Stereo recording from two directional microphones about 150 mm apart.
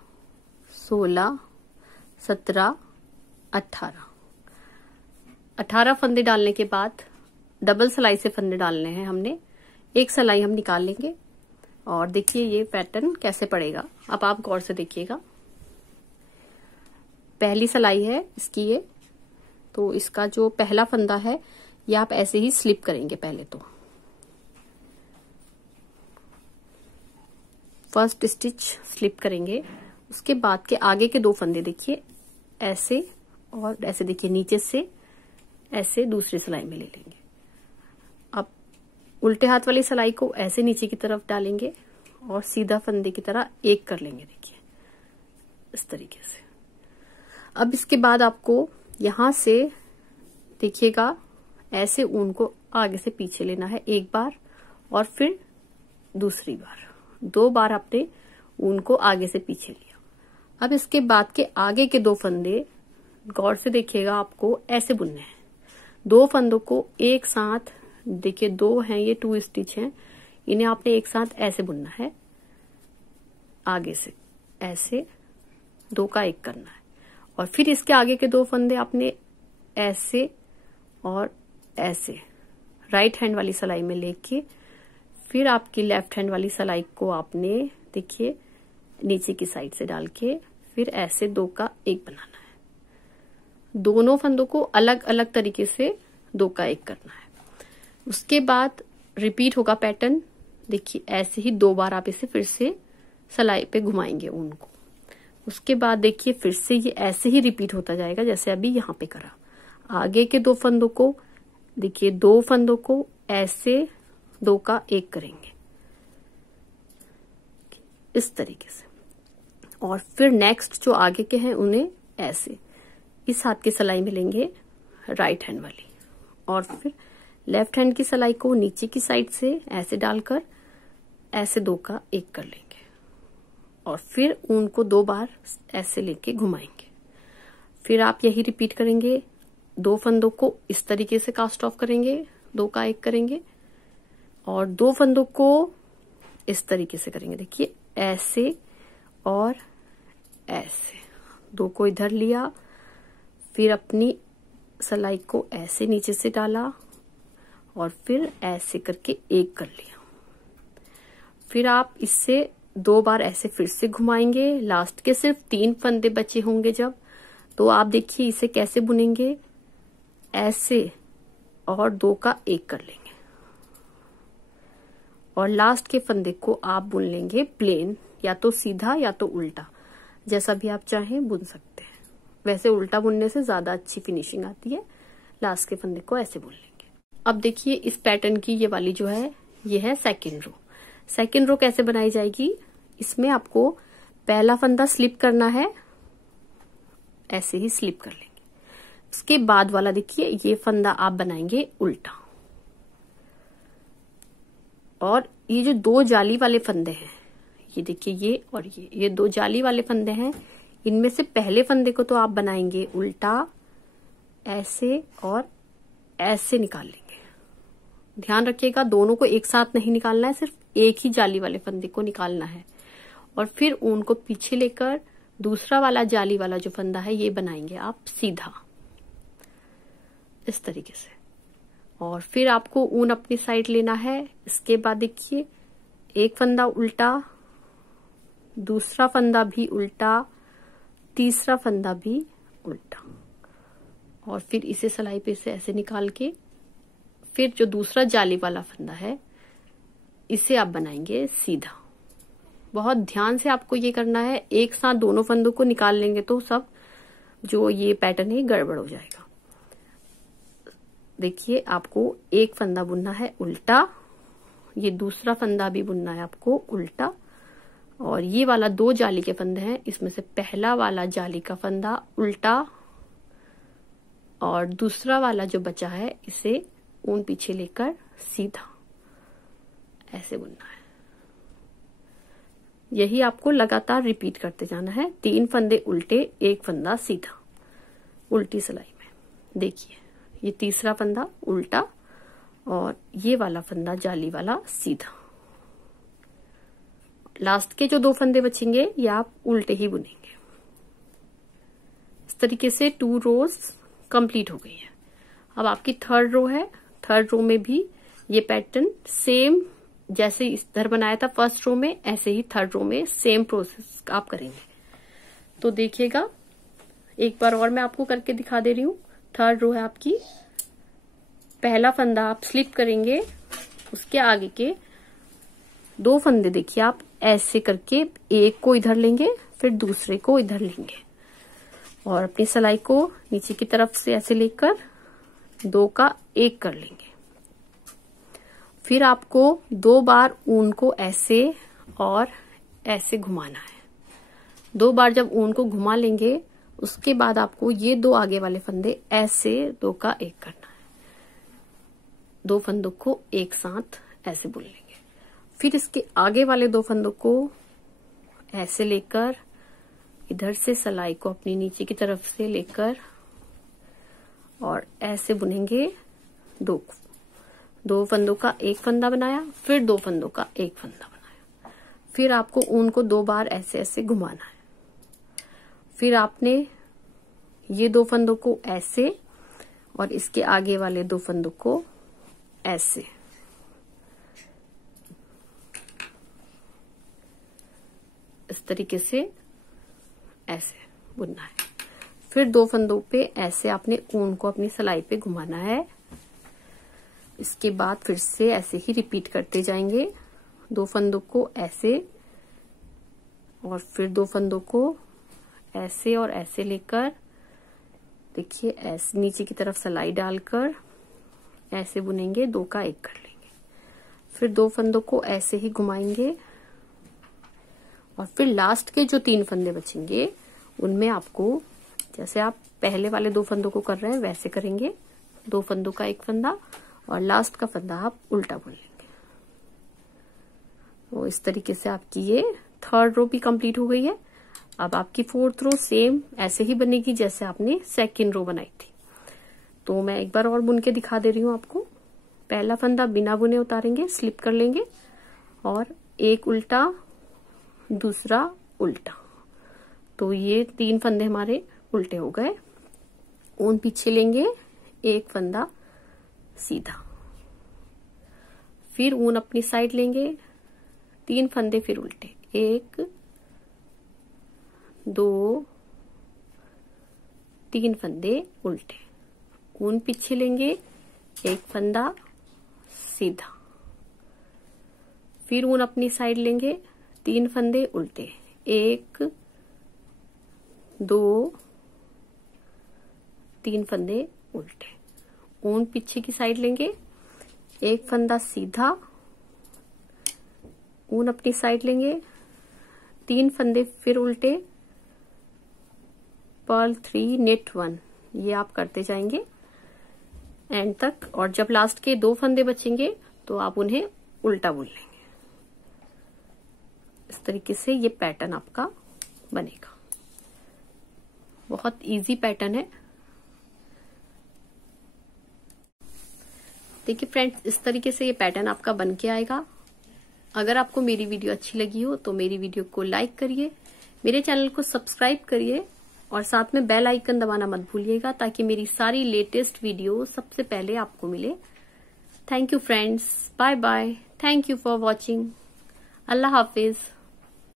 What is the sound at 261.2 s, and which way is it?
A woman's voice, 15° left (ahead or behind).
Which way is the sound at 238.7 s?
15° left (ahead or behind).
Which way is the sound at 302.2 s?
10° left (ahead or behind).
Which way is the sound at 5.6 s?
10° left (ahead or behind).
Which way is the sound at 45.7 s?
10° left (ahead or behind).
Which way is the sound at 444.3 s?
15° left (ahead or behind).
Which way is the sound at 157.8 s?
15° left (ahead or behind).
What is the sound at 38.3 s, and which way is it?
Speech, 15° left (ahead or behind).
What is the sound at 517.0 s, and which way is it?
A woman's voice, 5° left (ahead or behind).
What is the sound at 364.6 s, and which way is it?
Speech, 15° left (ahead or behind).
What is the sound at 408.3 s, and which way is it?
A woman's voice, 20° left (ahead or behind).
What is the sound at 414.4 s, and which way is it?
A woman's voice, 20° left (ahead or behind).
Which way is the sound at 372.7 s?
20° left (ahead or behind).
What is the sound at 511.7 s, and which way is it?
Speech, 5° left (ahead or behind).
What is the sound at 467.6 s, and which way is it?
A woman's voice, 10° left (ahead or behind).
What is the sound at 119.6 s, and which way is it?
A woman's voice, 15° left (ahead or behind).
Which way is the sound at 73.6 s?
10° left (ahead or behind).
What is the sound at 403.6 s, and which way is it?
A woman's voice, 15° left (ahead or behind).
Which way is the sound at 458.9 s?
10° left (ahead or behind).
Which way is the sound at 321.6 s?
10° left (ahead or behind).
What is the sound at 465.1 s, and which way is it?
A woman's voice, 10° left (ahead or behind).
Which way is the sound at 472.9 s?
10° left (ahead or behind).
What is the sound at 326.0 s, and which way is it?
Speech, 15° left (ahead or behind).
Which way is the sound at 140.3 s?
10° left (ahead or behind).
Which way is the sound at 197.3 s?
15° left (ahead or behind).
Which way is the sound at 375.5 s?
15° left (ahead or behind).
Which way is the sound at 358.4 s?
15° left (ahead or behind).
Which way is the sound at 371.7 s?
15° left (ahead or behind).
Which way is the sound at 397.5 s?
20° left (ahead or behind).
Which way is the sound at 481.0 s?
15° left (ahead or behind).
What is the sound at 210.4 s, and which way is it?
A woman's voice, 15° left (ahead or behind).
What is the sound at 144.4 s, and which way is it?
A woman's voice, 5° left (ahead or behind).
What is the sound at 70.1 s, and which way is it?
Speech, 10° left (ahead or behind).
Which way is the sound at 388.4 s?
10° left (ahead or behind).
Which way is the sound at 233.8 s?
10° left (ahead or behind).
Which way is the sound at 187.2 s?
10° left (ahead or behind).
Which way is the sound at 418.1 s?
20° left (ahead or behind).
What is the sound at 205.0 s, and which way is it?
A woman's voice, 15° left (ahead or behind).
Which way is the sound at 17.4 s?
15° left (ahead or behind).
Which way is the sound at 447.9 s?
20° left (ahead or behind).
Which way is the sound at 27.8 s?
20° left (ahead or behind).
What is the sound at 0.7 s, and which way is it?
Speech, 20° left (ahead or behind).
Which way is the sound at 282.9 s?
10° left (ahead or behind).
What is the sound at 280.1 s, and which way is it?
A woman's voice, 10° left (ahead or behind).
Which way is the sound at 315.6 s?
5° left (ahead or behind).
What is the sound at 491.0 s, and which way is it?
Speech, 15° left (ahead or behind).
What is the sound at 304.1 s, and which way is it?
A woman's voice, 10° left (ahead or behind).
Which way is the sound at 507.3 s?
15° left (ahead or behind).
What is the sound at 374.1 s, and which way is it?
Speech, 15° left (ahead or behind).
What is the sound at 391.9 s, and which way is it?
Speech, 15° left (ahead or behind).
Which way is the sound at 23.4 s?
25° left (ahead or behind).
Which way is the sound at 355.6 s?
20° left (ahead or behind).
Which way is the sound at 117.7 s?
15° left (ahead or behind).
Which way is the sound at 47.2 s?
20° left (ahead or behind).